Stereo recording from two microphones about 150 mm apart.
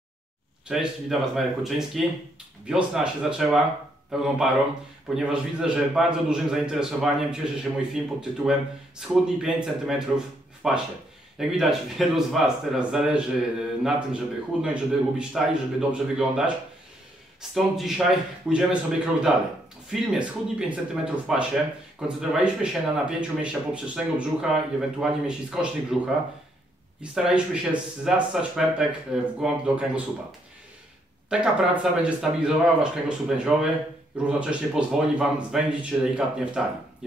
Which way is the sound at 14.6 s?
5° right (ahead or behind).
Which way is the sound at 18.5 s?
5° right (ahead or behind).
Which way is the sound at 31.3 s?
5° right (ahead or behind).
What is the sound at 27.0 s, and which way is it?
Speech, 5° right (ahead or behind).